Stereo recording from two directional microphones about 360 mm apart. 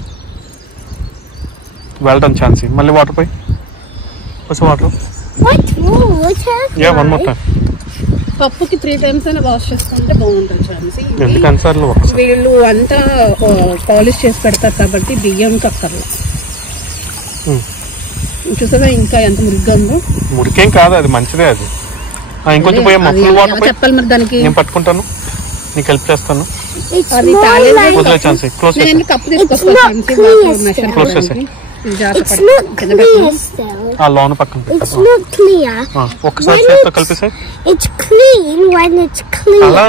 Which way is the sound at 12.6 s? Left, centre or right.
Left.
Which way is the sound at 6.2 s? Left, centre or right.
Centre.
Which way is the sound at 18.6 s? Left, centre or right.
Left.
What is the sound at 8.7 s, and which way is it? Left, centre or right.
Speech, left.